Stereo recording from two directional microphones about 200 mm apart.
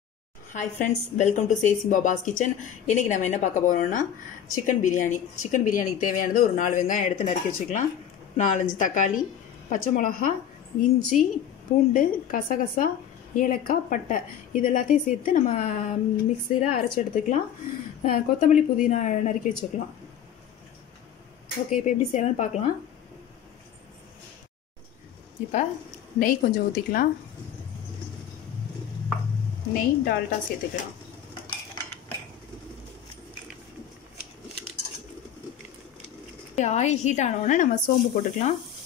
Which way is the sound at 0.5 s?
40° left (ahead or behind).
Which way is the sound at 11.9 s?
45° left (ahead or behind).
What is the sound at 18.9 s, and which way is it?
A woman's voice, 35° left (ahead or behind).